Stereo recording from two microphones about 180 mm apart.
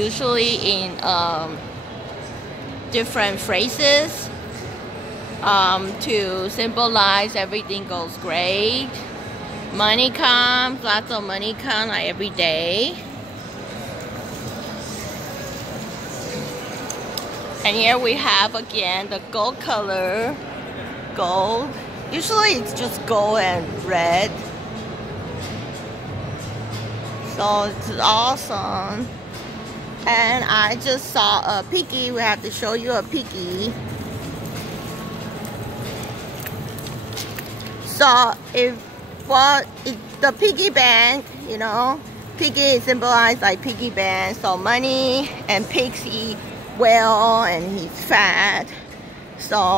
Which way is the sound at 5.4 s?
10° left (ahead or behind).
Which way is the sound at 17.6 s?
5° left (ahead or behind).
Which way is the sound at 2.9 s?
10° left (ahead or behind).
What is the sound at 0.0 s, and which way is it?
Speech, 5° left (ahead or behind).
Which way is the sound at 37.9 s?
15° right (ahead or behind).